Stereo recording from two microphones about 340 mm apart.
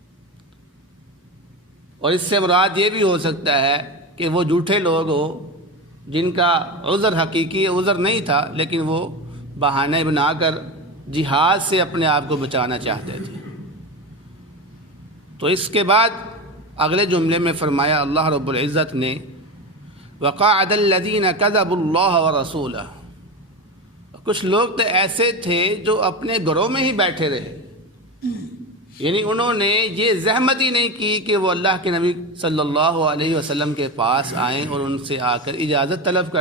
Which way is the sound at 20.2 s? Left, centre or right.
Centre.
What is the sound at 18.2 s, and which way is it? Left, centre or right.
A man's voice, centre.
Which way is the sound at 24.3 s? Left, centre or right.
Centre.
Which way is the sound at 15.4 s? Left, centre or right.
Centre.